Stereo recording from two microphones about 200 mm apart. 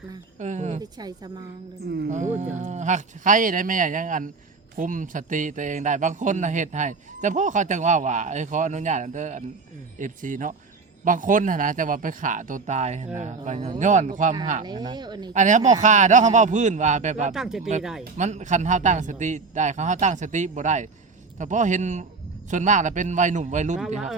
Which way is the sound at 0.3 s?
35° right (ahead or behind).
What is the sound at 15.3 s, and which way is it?
A man's voice, 40° right (ahead or behind).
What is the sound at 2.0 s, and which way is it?
A man's voice, 35° right (ahead or behind).